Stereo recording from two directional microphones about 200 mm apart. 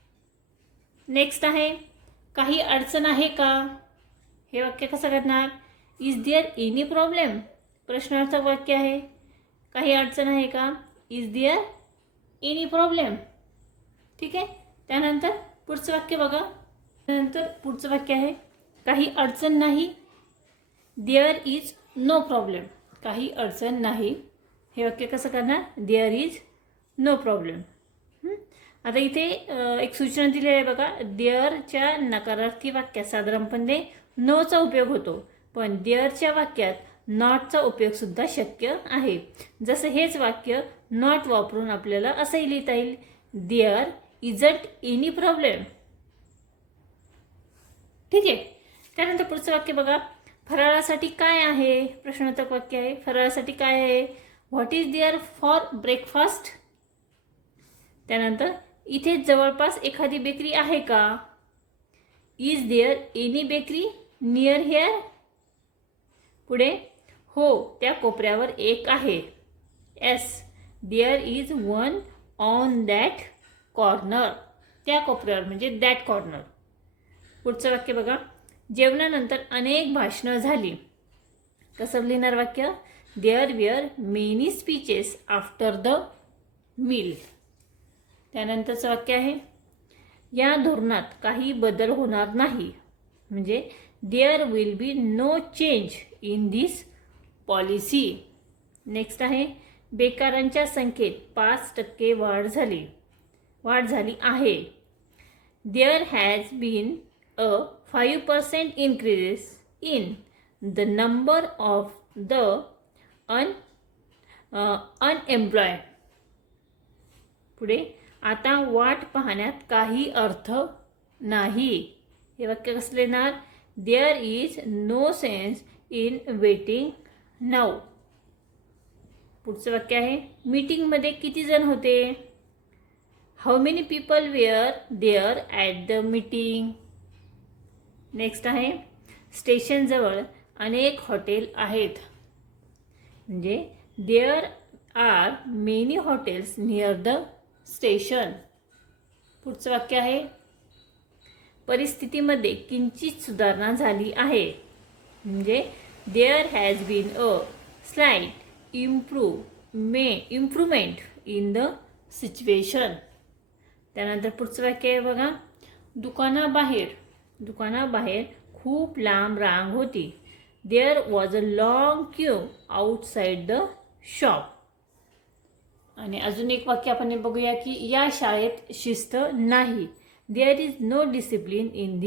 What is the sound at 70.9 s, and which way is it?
A woman's voice, 45° right (ahead or behind).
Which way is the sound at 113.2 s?
50° right (ahead or behind).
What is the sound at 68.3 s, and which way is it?
A woman's voice, 45° right (ahead or behind).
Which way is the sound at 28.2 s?
50° right (ahead or behind).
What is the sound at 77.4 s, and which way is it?
A woman's voice, 45° right (ahead or behind).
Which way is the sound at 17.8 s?
35° right (ahead or behind).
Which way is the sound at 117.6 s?
50° right (ahead or behind).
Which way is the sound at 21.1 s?
40° right (ahead or behind).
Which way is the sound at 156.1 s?
50° right (ahead or behind).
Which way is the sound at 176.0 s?
30° right (ahead or behind).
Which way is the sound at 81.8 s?
45° right (ahead or behind).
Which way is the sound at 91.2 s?
50° right (ahead or behind).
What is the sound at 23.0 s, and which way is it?
A woman's voice, 30° right (ahead or behind).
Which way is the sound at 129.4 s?
50° right (ahead or behind).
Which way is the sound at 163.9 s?
50° right (ahead or behind).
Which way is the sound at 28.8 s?
45° right (ahead or behind).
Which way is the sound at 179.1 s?
45° right (ahead or behind).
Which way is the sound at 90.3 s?
50° right (ahead or behind).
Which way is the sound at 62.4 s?
50° right (ahead or behind).